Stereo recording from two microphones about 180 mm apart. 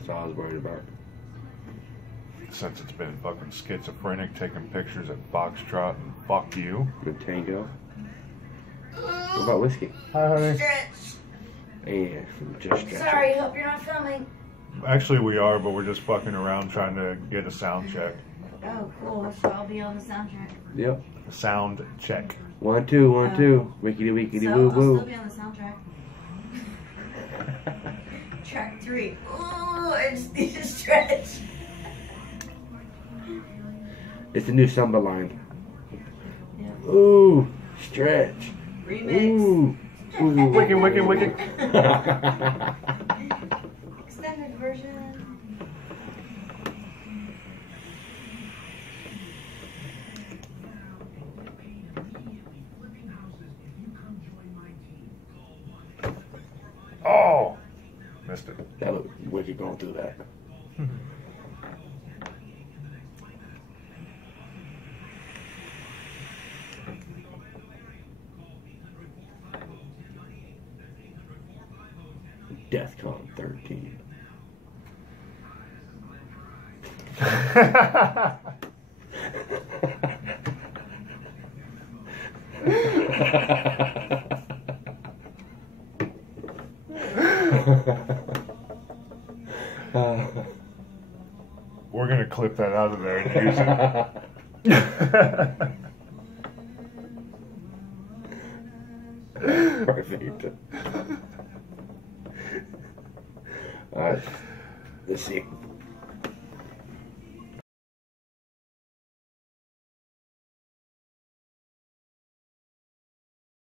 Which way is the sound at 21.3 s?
20° right (ahead or behind).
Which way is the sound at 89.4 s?
35° left (ahead or behind).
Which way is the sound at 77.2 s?
10° right (ahead or behind).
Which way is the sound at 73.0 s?
35° left (ahead or behind).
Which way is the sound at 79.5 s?
40° left (ahead or behind).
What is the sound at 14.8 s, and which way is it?
Speech, 15° right (ahead or behind).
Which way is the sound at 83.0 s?
50° left (ahead or behind).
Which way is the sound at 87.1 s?
15° right (ahead or behind).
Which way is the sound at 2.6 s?
15° right (ahead or behind).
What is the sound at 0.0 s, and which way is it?
Speech, 40° left (ahead or behind).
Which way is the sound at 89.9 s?
45° left (ahead or behind).